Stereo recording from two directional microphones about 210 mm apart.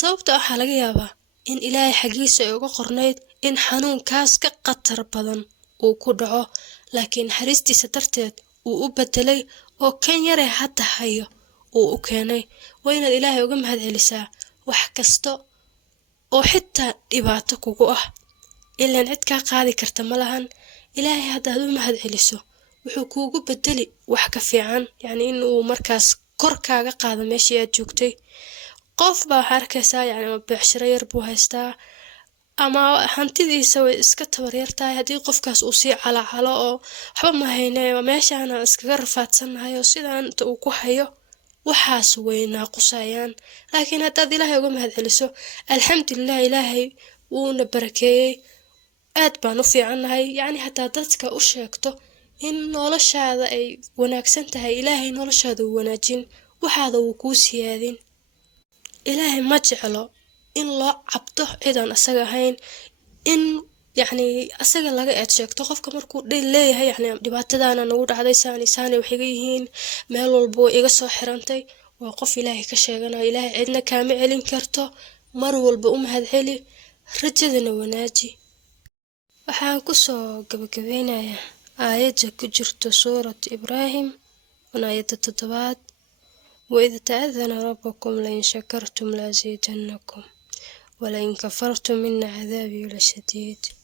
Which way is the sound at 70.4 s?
35° right (ahead or behind).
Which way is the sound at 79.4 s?
40° right (ahead or behind).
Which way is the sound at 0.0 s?
40° right (ahead or behind).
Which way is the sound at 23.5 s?
35° right (ahead or behind).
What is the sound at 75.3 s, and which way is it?
Speech, 25° right (ahead or behind).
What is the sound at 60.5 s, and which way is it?
A woman's voice, 35° right (ahead or behind).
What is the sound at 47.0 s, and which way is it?
A woman's voice, 30° right (ahead or behind).